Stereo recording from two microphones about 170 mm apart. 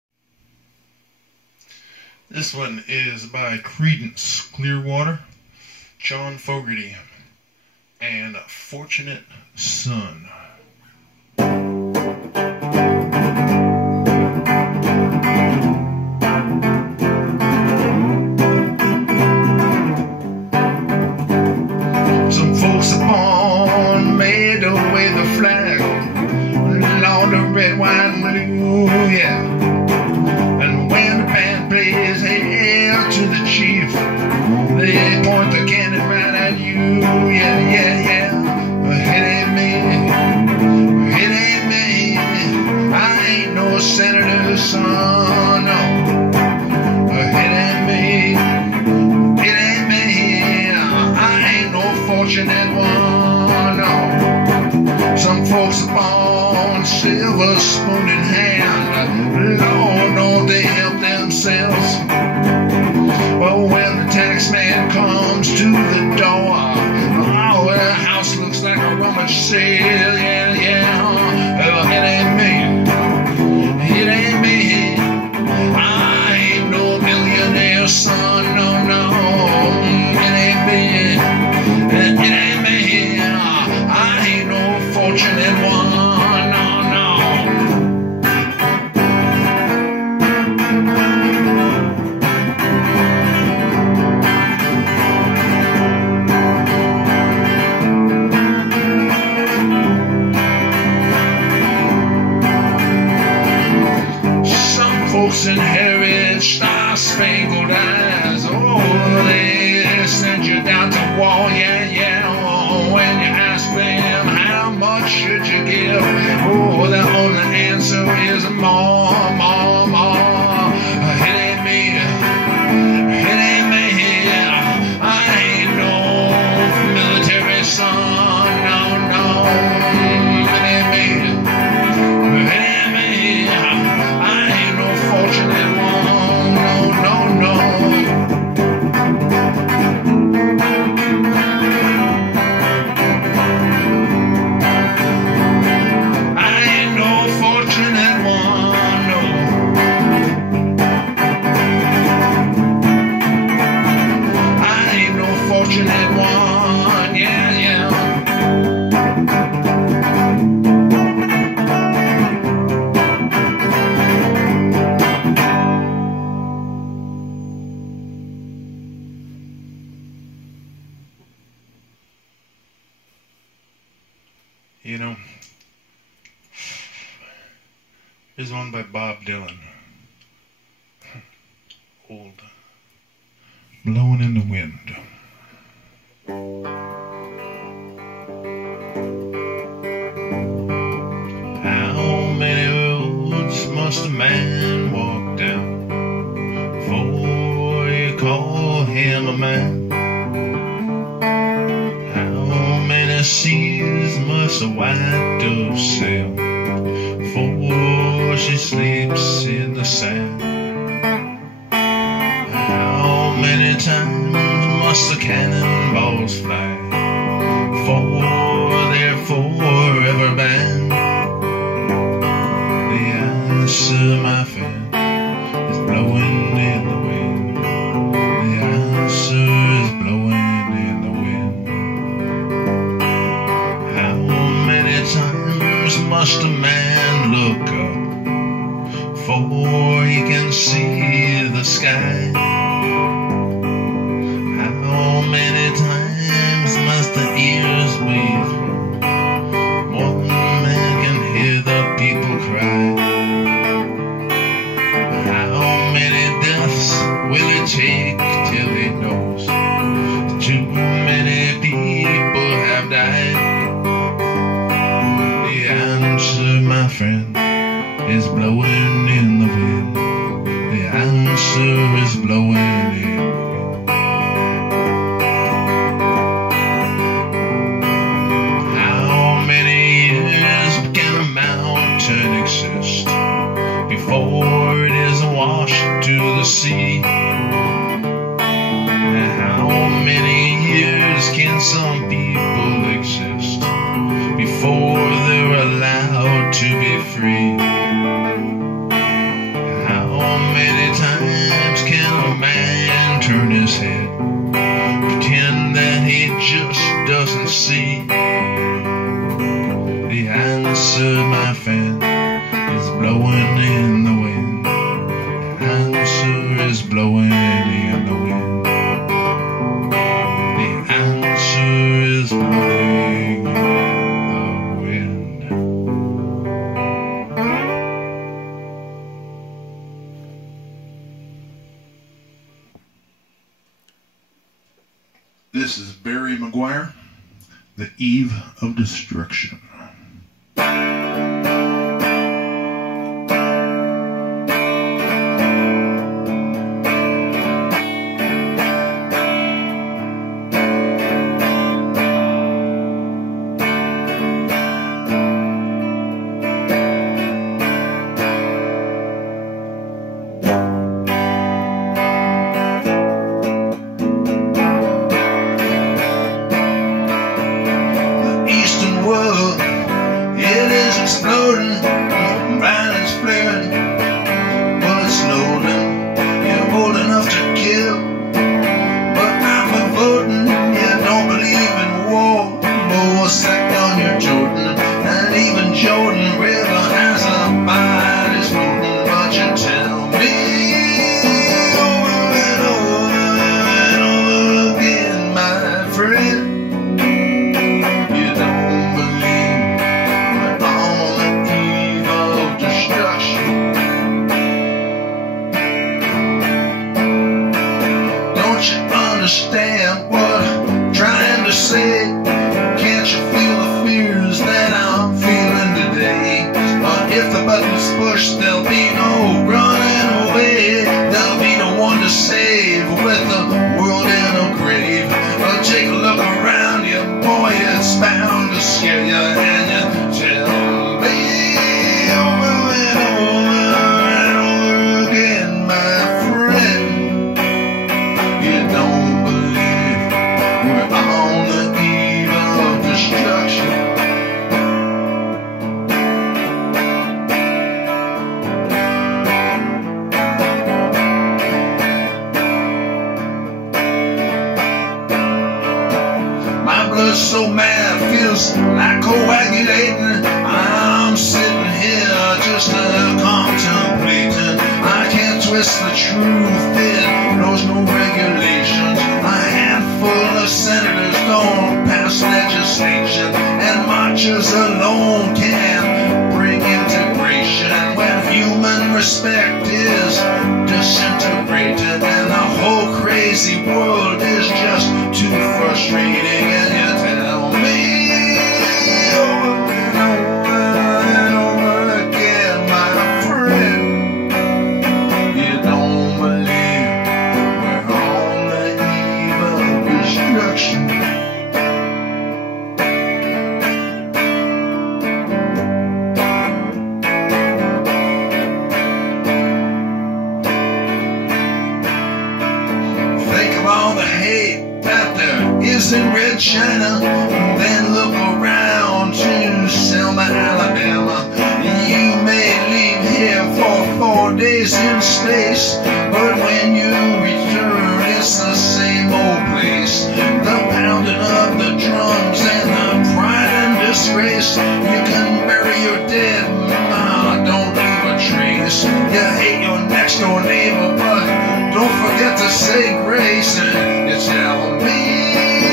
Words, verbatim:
This one is by Creedence Clearwater, John Fogerty, and Fortunate Son. Some folks upon made away the flag, Lord, the red, white, and blue, yeah. And when the band plays hail to the chief, they point the cannon right at you, yeah, yeah, yeah. It ain't me, it ain't me, I ain't no senator's son, no. It ain't me, it ain't me, I ain't no fortunate one, no. Some folks are born silver spoon in hand, Lord, don't they help themselves. But when the tax man comes to the door, oh, the house looks like a rummage sale, yeah, yeah. Oh, it ain't me, it ain't me, I ain't no millionaire son, no, no. It ain't me, it ain't me, I ain't no fortunate one. Folks inherit star-spangled eyes, oh, they send you down to war, yeah, yeah. Oh, when you ask them how much should you give, oh, the only answer is more, more, more. It ain't me, it ain't me, I ain't no military son, no, no. It ain't me, it ain't me, I ain't no fortunate one, no, no, no. I ain't no fortunate one, no. I ain't no fortunate one, yeah, yeah. You know, here's one by Bob Dylan. Old. Blowing in the Wind. How many roads must a man walk down before you call him a man? Seas must a white dove sail before she sleeps in the sand? How many times must the cannonballs fly before they're forever banned? The answer, my friend, is blowing in the wind. The answer is blowing in the wind. Times must a man look up before he can see the sky? How many times must the ears wave through? One man can hear the people cry. How many deaths will it take till he knows too many people have died? My friend is blowing in the wind. The answer is blowing in How many years can a mountain exist before it is washed to the sea? How many years can some people exist before they're allowed to be free? How many times can a man turn his head, pretend that he just doesn't see? The answer, my friend, is blowing in the wind. The answer is blowing in the wind. The answer is blowing in the wind. This is Barry McGuire, The Eve of Destruction. Exploding, violence flaring, bullets loading. You're old enough to kill, but not for voting. You don't believe in war. More sacked on your Jordan, and even Jordan River has a bodies floating. But you tell me over and over and over again, my friend, you don't believe. Understand what I'm trying to say? Can't you feel the fears that I'm feeling today? But if the button's pushed, there'll be no running away. There'll be no one to save with the world in a grave. But take a look around you, boy, it's bound to scare you. And you tell me over and over and over again, my friend, you don't. We're on the eve of destruction. My blood's so mad, feels like coagulating. I'm sitting here just uh, contemplating. I can't twist the truth, it knows no regulations. A handful of senators don't pass legislation, and marchers alone can bring integration. When human respect is disintegrated, and the whole crazy world is just too frustrating. And you tell me over and over and over again, my friend, you don't believe we're on the eve of destruction. Think of all the hate that there is in Red China, and then look around to Selma, Alabama. You may leave here for four days in space, but when you return, it's the same old place. The pounding of the drums and the pride and disgrace. You can bury your dead, nah, don't leave a trace. You hate your next door neighbor, but don't forget to say grace. And you tell me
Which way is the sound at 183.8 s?
55° right (ahead or behind).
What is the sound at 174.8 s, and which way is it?
A man's voice, 50° right (ahead or behind).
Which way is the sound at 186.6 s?
40° right (ahead or behind).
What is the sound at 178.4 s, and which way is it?
Speech, 50° right (ahead or behind).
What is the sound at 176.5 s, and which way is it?
Snort, 50° right (ahead or behind).